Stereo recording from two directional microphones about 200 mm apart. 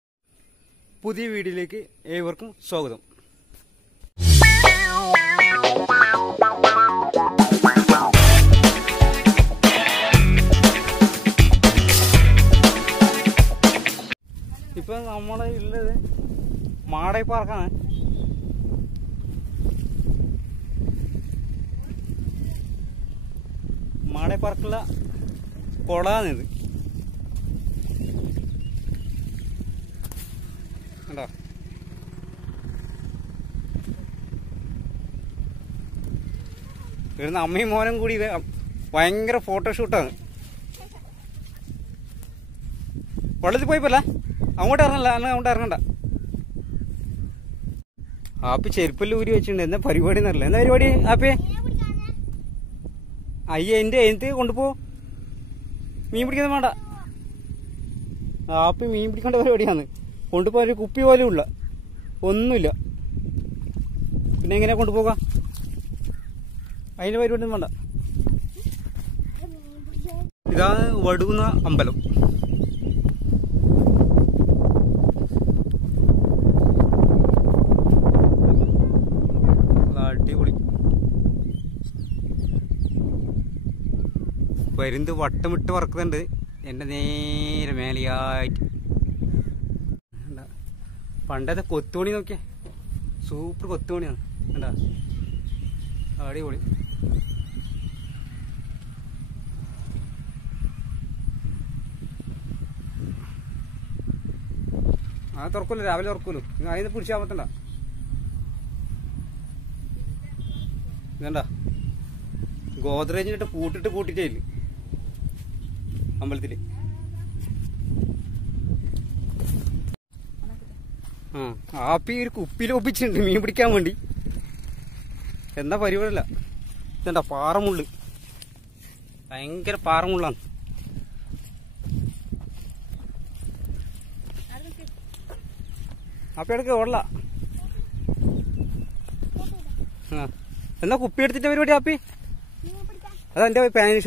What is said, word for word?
പുതിയ വീഡിയോയിലേക്ക് ഏവർക്കും സ്വാഗതം. ഇപ്പൊ നമ്മളെ ഉള്ളത് മാടായി പാർക്കാണ്. മാടായി പാർക്കുള്ള കുളാണിത്. കണ്ടോ, ഇവിടുന്ന് അമ്മയും മോനും കൂടി ഭയങ്കര ഫോട്ടോഷൂട്ടാണ്. വെള്ളത്തിൽ പോയിപ്പല്ല, അങ്ങോട്ട് ഇറങ്ങല്ല, അന്ന് അങ്ങോട്ട് ഇറങ്ങണ്ട. ആപ്പി ചെരുപ്പെല്ലാം ഊരി വെച്ചിട്ടുണ്ട്. എന്താ പരിപാടി എന്നറിയില്ല. എന്താ പരിപാടി ആപ്പി? അയ്യ, എന്റെ എന്ത് കൊണ്ടുപോ. മീൻ പിടിക്കുന്നത് വേണ്ട. ആപ്പി മീൻ പിടിക്കേണ്ട പരിപാടിയാണ്. കൊണ്ടുപോ. ഒരു കുപ്പി പോലും ഇല്ല, ഒന്നുമില്ല. പിന്നെ എങ്ങനെയാ കൊണ്ടുപോകാം? അതിന്റെ പരിപാടി ഒന്നും വേണ്ട. ഇതാണ് വടുകുന്ന അമ്പലം. അടിപൊളി. പരുന്ത് വട്ടമിട്ട് വറക്കുന്നുണ്ട് എന്റെ നേരെ മേലെയായിട്ട്. പണ്ടത്തെ കൊത്തുമണി നോക്കിയേ, സൂപ്പർ കൊത്തുമണിയാണ്. കണ്ടാ, അടിപൊളി. ആ തുറക്കൂല്ലോ, രാവിലെ തുറക്കൂല്ലോ. അതിന് പിടിച്ചാൽ പറ്റണ്ട. ഇതണ്ട ഗോദ്രേജിനിട്ട് പൂട്ടിട്ട് പൂട്ടിട്ടേ ഇല്ല അമ്പലത്തില്. ആ ആപ്പി ഒരു കുപ്പിയിൽ ഒപ്പിച്ചിട്ടുണ്ട് മീൻ പിടിക്കാൻ വേണ്ടി. എന്താ പരിപാടിയല്ല. ഇതെന്താ പാറമുള്ള്, ഭയങ്കര പാറമുള്ളാണ്. ആപ്പി എടുക്ക ഓടല. ആ എന്നാ കുപ്പി എടുത്തിട്ട് പരിപാടി ആപ്പി? അതെന്റെ പാനിഷ്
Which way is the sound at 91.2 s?
5° left (ahead or behind).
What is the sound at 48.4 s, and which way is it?
Speech, centre (ahead or behind).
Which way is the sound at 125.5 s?
5° left (ahead or behind).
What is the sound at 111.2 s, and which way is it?
Speech, centre (ahead or behind).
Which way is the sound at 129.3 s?
Centre (ahead or behind).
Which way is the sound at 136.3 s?
10° left (ahead or behind).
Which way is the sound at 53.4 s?
Centre (ahead or behind).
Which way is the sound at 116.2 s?
Centre (ahead or behind).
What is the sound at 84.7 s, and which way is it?
Speech, centre (ahead or behind).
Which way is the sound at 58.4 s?
20° right (ahead or behind).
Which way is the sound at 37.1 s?
Centre (ahead or behind).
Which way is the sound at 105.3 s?
10° left (ahead or behind).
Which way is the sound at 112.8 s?
Centre (ahead or behind).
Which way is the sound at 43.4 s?
Centre (ahead or behind).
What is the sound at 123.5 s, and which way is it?
Speech, 5° left (ahead or behind).